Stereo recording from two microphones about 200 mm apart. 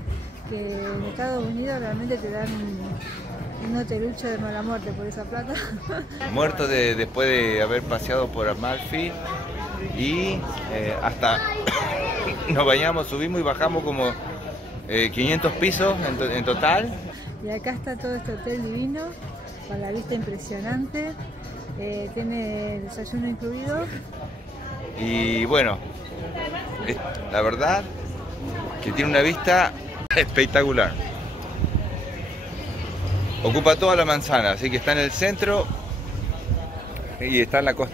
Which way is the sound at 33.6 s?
5° right (ahead or behind).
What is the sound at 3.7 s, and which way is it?
Speech, 15° right (ahead or behind).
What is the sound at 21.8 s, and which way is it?
Speech, 15° right (ahead or behind).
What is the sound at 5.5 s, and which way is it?
Speech, 20° right (ahead or behind).